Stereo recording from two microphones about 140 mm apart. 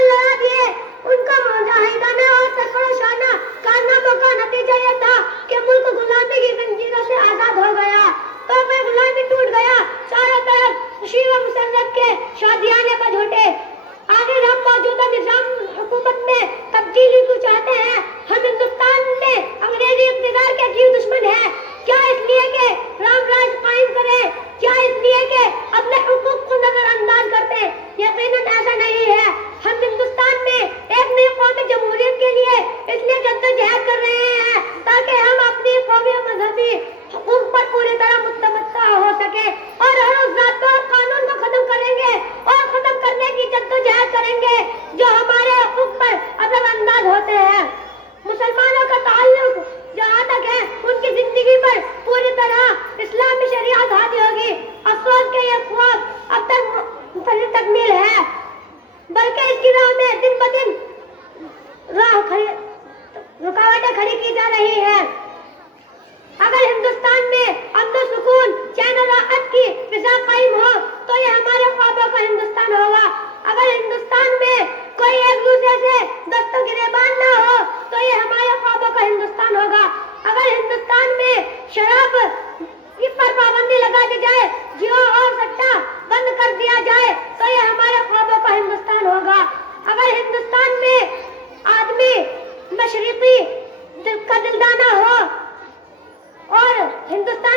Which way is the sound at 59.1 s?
30° right (ahead or behind).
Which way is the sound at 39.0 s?
30° right (ahead or behind).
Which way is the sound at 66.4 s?
30° right (ahead or behind).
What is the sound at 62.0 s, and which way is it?
A child's voice, 30° right (ahead or behind).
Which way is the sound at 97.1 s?
30° right (ahead or behind).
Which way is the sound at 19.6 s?
40° right (ahead or behind).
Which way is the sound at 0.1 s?
25° right (ahead or behind).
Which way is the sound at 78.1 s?
35° right (ahead or behind).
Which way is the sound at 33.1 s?
30° right (ahead or behind).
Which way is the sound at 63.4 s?
25° right (ahead or behind).